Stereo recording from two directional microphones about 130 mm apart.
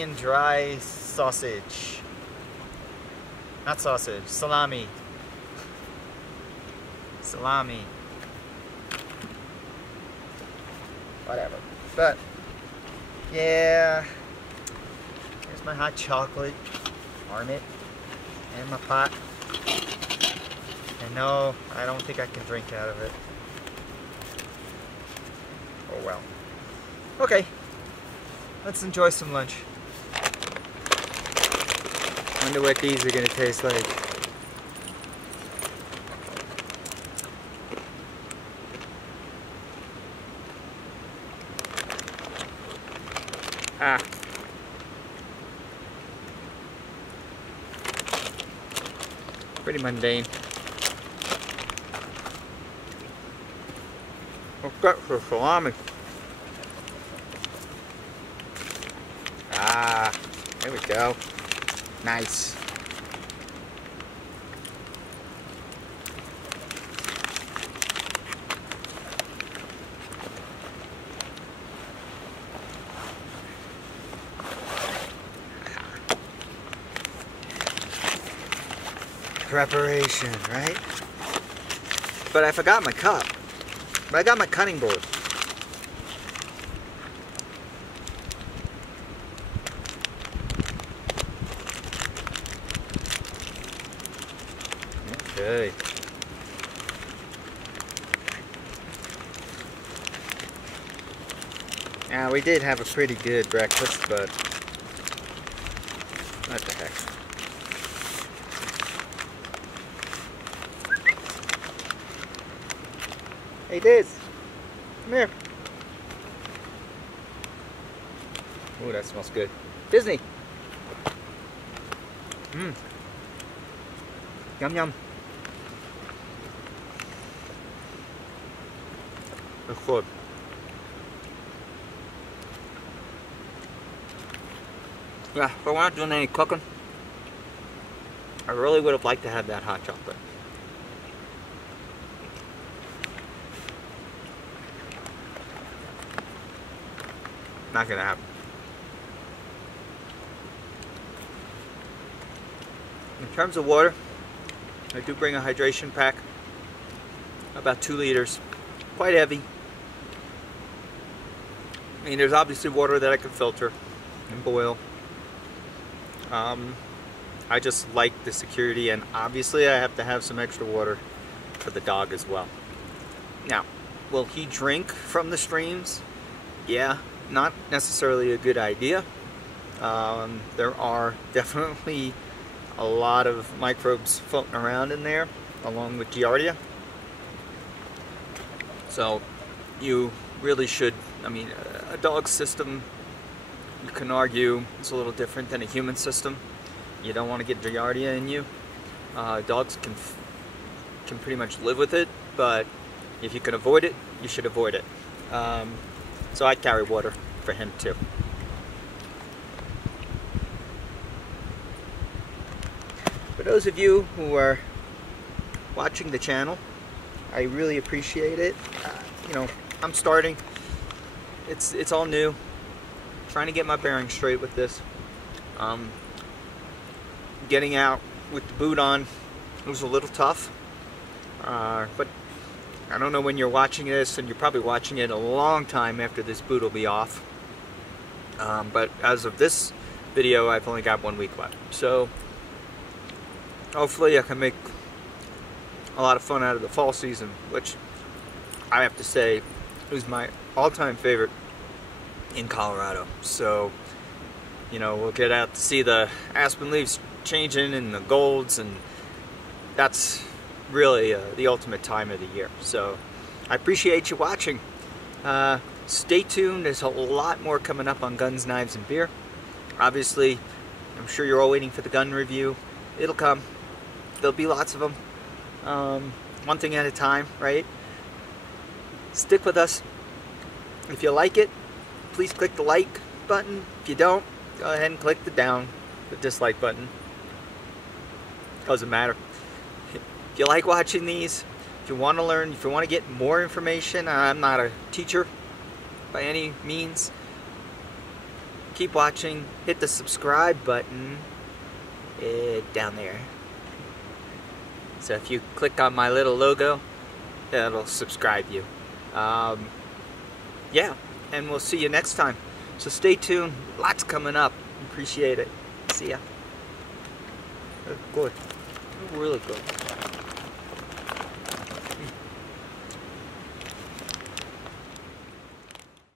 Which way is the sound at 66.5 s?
5° right (ahead or behind).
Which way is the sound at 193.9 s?
5° right (ahead or behind).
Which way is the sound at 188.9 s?
5° right (ahead or behind).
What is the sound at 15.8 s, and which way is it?
Speech, 5° left (ahead or behind).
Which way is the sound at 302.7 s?
Centre (ahead or behind).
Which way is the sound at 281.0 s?
Centre (ahead or behind).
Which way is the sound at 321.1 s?
5° left (ahead or behind).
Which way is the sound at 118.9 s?
5° right (ahead or behind).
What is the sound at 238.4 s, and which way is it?
Speech, 5° right (ahead or behind).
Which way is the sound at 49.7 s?
Centre (ahead or behind).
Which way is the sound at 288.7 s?
5° right (ahead or behind).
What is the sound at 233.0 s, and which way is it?
Speech, centre (ahead or behind).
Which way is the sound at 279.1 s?
Centre (ahead or behind).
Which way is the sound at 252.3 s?
5° right (ahead or behind).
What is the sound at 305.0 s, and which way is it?
Speech, 5° right (ahead or behind).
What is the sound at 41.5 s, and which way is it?
Crumpling, 5° right (ahead or behind).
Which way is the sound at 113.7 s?
5° right (ahead or behind).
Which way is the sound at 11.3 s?
15° left (ahead or behind).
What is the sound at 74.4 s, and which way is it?
Boat, 5° left (ahead or behind).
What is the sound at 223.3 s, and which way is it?
Speech, 5° right (ahead or behind).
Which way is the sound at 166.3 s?
5° right (ahead or behind).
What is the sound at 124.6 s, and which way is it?
Speech, 5° right (ahead or behind).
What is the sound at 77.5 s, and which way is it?
Walk, 5° right (ahead or behind).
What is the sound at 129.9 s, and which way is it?
Speech, 5° right (ahead or behind).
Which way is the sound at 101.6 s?
5° right (ahead or behind).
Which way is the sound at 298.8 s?
5° right (ahead or behind).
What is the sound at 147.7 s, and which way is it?
Speech, 5° right (ahead or behind).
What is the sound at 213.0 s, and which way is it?
Speech, 5° right (ahead or behind).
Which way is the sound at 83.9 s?
5° right (ahead or behind).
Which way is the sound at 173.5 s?
5° right (ahead or behind).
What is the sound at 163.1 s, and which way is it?
Speech, centre (ahead or behind).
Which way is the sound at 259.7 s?
Centre (ahead or behind).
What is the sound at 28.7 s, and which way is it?
Speech, 5° left (ahead or behind).